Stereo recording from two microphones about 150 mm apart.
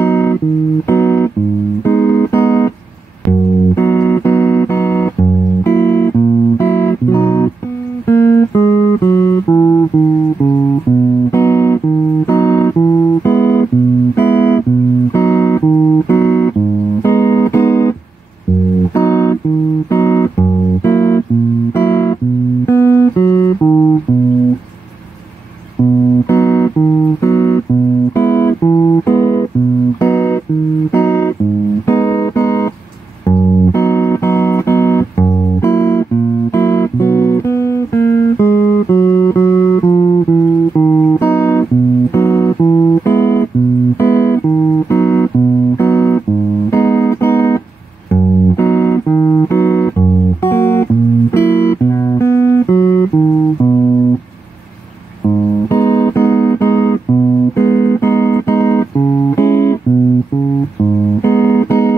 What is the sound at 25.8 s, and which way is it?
Music, 20° left (ahead or behind).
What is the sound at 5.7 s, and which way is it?
Guitar, 15° left (ahead or behind).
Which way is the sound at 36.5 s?
15° left (ahead or behind).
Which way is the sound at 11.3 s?
20° left (ahead or behind).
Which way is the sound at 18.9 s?
20° left (ahead or behind).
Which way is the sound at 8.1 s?
15° left (ahead or behind).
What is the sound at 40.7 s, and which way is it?
Music, 15° left (ahead or behind).